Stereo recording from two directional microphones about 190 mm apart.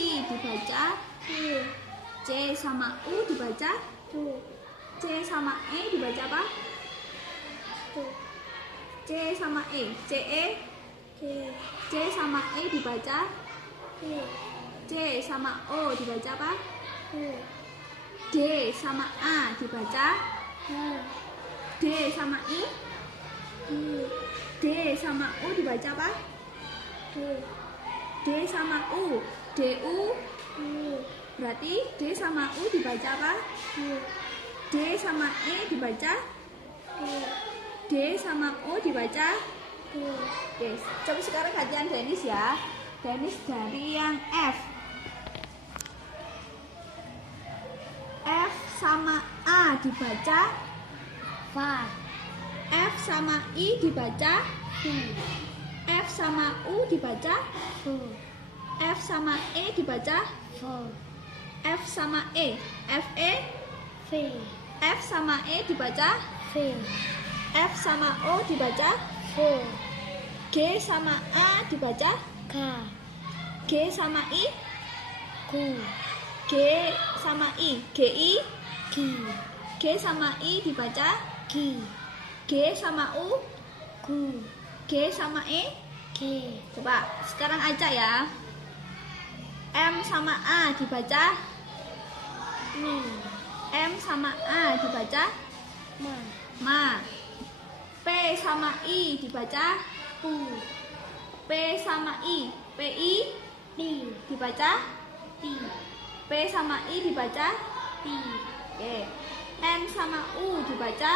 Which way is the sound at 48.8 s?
20° right (ahead or behind).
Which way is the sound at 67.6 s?
35° right (ahead or behind).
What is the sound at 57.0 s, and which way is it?
A woman's voice, 20° right (ahead or behind).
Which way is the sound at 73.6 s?
35° right (ahead or behind).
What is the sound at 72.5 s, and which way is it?
A woman's voice, 10° right (ahead or behind).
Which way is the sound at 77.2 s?
35° right (ahead or behind).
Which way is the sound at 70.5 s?
35° right (ahead or behind).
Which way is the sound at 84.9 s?
20° right (ahead or behind).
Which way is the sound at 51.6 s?
5° left (ahead or behind).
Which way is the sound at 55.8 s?
20° right (ahead or behind).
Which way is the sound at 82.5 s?
25° right (ahead or behind).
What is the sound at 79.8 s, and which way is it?
A woman's voice, 30° right (ahead or behind).